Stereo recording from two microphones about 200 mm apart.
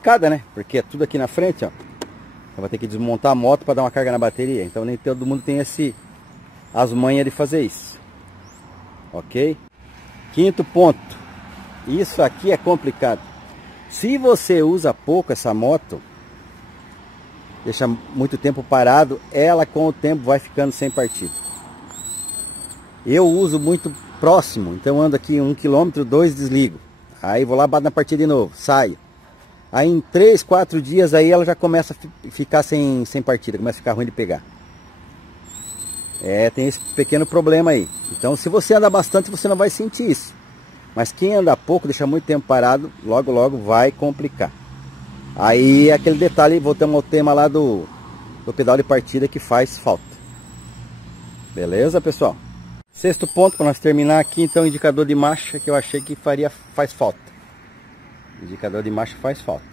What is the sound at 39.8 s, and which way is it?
Speech, 15° left (ahead or behind).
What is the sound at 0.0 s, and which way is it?
Speech, 5° left (ahead or behind).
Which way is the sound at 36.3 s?
15° left (ahead or behind).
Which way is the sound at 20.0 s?
15° left (ahead or behind).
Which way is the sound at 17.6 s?
20° left (ahead or behind).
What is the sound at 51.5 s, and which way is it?
Speech, 15° left (ahead or behind).